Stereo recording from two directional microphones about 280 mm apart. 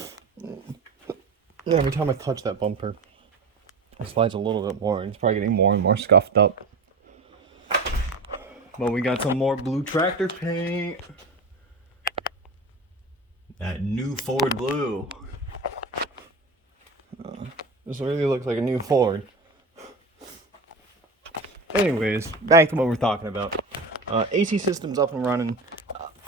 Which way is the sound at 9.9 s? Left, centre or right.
Centre.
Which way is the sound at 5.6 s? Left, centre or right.
Right.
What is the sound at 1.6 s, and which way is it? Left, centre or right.
Speech, centre.